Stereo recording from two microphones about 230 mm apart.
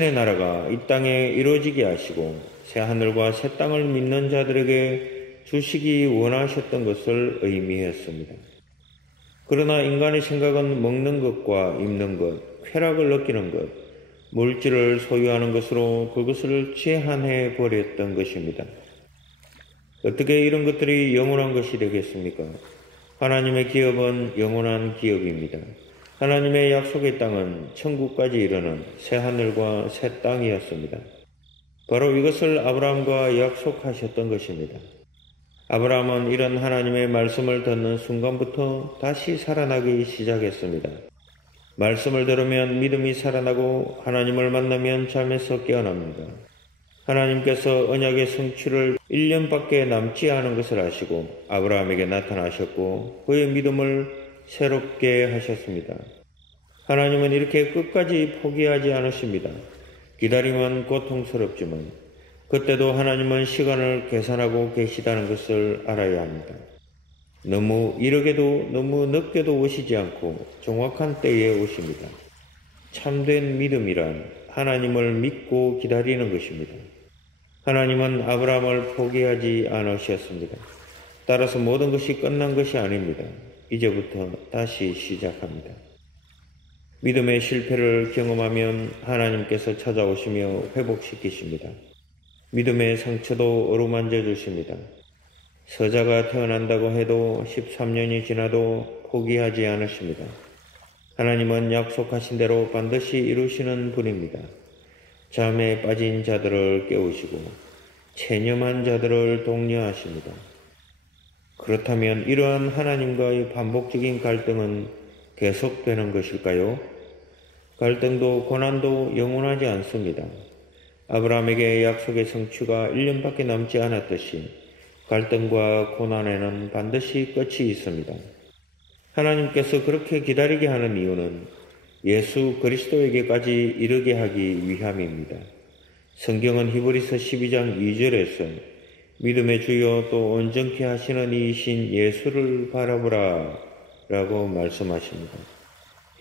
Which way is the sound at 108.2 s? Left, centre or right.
Left.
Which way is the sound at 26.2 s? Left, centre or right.
Left.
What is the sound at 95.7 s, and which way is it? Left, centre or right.
A man's voice, left.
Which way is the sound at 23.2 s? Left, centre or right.
Left.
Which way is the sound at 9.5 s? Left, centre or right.
Left.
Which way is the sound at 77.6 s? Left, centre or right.
Left.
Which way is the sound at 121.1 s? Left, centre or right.
Left.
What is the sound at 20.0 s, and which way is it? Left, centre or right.
Speech, left.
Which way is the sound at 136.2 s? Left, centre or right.
Left.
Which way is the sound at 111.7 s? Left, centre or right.
Left.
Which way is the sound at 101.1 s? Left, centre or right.
Left.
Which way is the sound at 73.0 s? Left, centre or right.
Left.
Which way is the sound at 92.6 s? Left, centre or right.
Left.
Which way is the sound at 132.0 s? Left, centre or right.
Left.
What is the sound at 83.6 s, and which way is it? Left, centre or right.
A man's voice, left.